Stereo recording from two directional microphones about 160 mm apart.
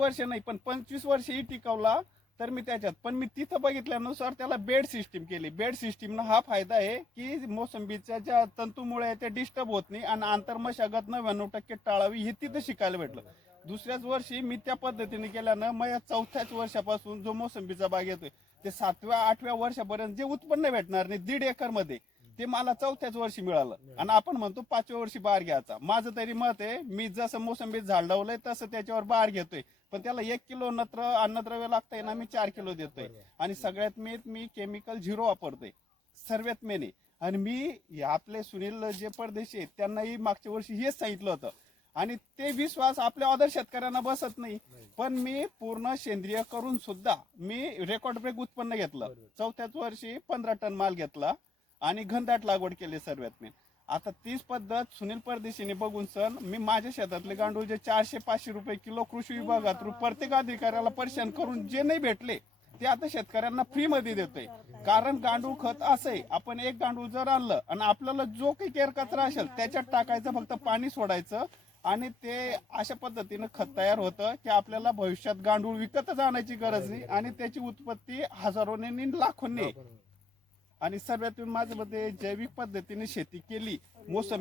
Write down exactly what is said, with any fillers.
वर्ष नाही पण पंचवीस वर्षही टिकवला तर मी त्याच्यात, पण मी तिथं बघितल्यानुसार त्याला बेड सिस्टीम केली. बेड सिस्टीमनं हा फायदा आहे की मोसंबीच्या ज्या तंतूमुळे ते डिस्टर्ब होत नाही आणि आंतरमशागत नव्याण्णव टक्के टाळावी हे तिथं शिकायला भेटलं. दुसऱ्याच वर्षी मी त्या पद्धतीने केल्यानं मग या चौथ्याच वर्षापासून जो मोसंबीचा बाग येतोय ते सातव्या आठव्या वर्षापर्यंत जे उत्पन्न भेटणार नाही दीड एकर मध्ये ते मला चौथ्याच वर्षी मिळालं. आणि आपण म्हणतो पाचव्या वर्षी बार घ्यायचा. माझं तरी मत आहे मी जसं मोसंबीत झाड लावलंय तसं त्याच्यावर बार घेतोय, पण त्याला एक किलो नत्र अन्नद्रव्य लागतंय ना मी चार किलो देतोय. आणि सगळ्यात मेन मी केमिकल झिरो वापरतोय सर्वात मेन. आणि मी आपले सुनील जे परदेशी आहेत त्यांनाही मागच्या वर्षी हेच सांगितलं होतं आणि ते विश्वास आपल्या अदर शेतकऱ्यांना बसत नाही. पण मी पूर्ण सेंद्रिय करून सुद्धा मी रेकॉर्ड ब्रेक उत्पन्न घेतलं. चौथ्याच वर्षी पंधरा टन माल घेतला आणि घनदाट लागवड केली सर्वात मेन. आता तीच पद्धत सुनील परदेशीने बघून सण मी माझ्या शेतातले गांडूळ जे चारशे पाचशे रुपये किलो कृषी विभागात प्रत्येक अधिकाऱ्याला परेशान करून जे नाही भेटले ते आता शेतकऱ्यांना फ्री मध्ये देतोय. कारण गांडूळ खत असं आहे आपण एक गांडूळ जर आणलं आणि आपल्याला जो काही केर कचरा असेल त्याच्यात टाकायचं, फक्त पाणी सोडायचं आणि ते अशा पद्धतीनं खत तयार होतं की आपल्याला भविष्यात गांडूळ विकतच आणायची गरज नाही आणि त्याची उत्पत्ती हजारोने लाखोंनी. आणि सर्वात माझ्या मध्ये जैविक पद्धतीने शेती केली मोसंबी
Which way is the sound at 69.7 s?
20° right (ahead or behind).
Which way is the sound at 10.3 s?
25° right (ahead or behind).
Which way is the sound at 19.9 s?
15° right (ahead or behind).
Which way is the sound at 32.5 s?
5° right (ahead or behind).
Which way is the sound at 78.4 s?
20° right (ahead or behind).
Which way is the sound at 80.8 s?
15° right (ahead or behind).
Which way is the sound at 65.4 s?
15° right (ahead or behind).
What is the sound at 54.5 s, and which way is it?
Speech, 5° right (ahead or behind).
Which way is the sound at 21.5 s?
10° right (ahead or behind).